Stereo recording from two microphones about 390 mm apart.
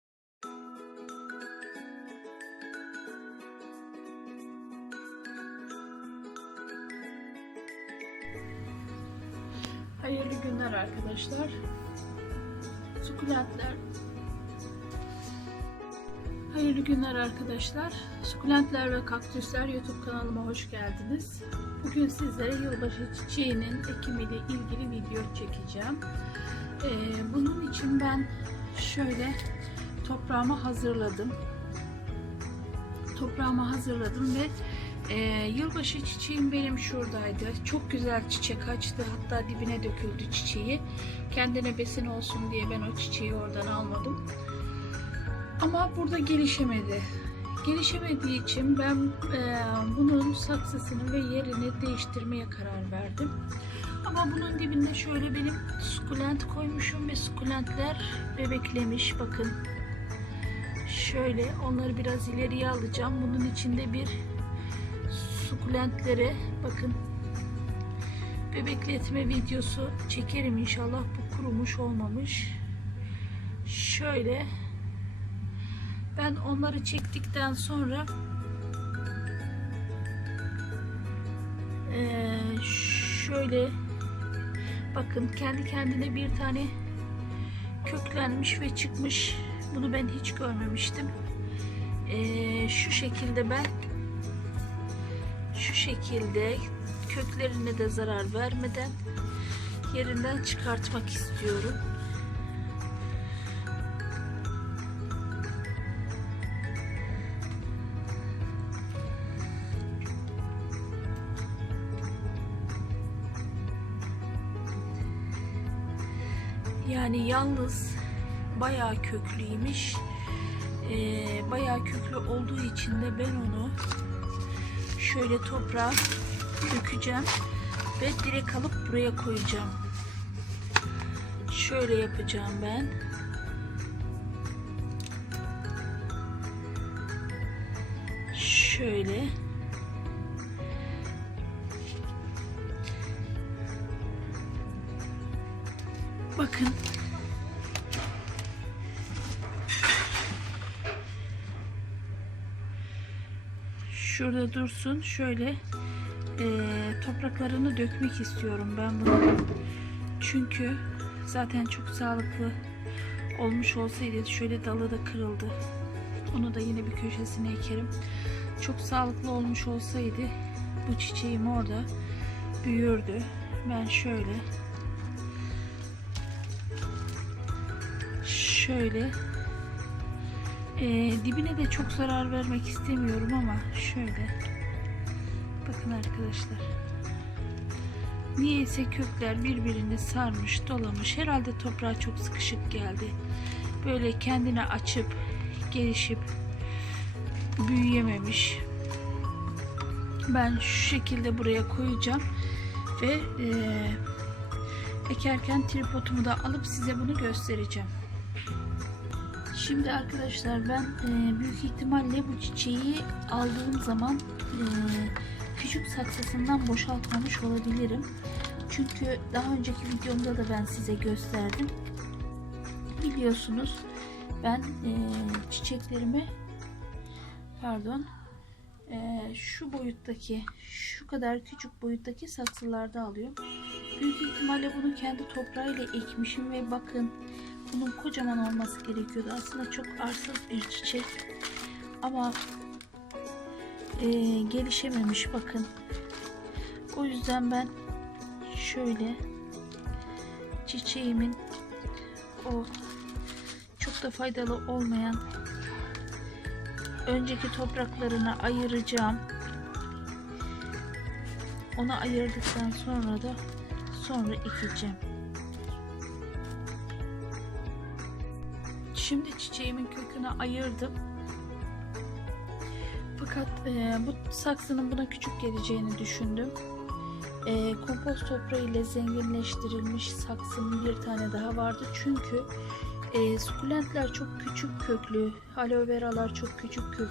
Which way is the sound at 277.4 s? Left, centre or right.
Centre.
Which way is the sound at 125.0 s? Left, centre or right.
Centre.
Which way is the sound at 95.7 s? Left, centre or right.
Centre.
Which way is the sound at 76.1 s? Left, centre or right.
Centre.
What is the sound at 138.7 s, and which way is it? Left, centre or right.
Speech, centre.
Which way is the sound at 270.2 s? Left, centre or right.
Centre.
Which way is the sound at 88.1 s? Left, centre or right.
Centre.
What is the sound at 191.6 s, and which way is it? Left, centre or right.
Speech, centre.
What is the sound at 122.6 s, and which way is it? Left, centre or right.
Speech, centre.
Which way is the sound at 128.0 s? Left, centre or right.
Centre.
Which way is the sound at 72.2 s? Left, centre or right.
Centre.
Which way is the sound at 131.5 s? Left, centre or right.
Centre.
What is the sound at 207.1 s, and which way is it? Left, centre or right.
Speech, centre.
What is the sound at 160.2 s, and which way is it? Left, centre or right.
Speech, centre.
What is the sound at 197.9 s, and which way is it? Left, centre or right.
Speech, centre.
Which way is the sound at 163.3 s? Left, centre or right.
Centre.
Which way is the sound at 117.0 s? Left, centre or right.
Centre.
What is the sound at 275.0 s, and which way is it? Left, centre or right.
Speech, centre.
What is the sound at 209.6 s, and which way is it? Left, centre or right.
Speech, centre.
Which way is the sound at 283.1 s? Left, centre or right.
Centre.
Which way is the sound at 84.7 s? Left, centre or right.
Centre.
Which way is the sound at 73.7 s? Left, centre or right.
Centre.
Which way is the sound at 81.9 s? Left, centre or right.
Centre.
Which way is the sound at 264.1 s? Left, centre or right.
Centre.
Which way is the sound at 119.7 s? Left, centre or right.
Centre.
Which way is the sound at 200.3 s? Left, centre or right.
Centre.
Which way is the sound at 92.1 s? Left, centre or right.
Centre.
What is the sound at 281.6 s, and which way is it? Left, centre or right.
Speech, centre.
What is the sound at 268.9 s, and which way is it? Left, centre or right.
Music, centre.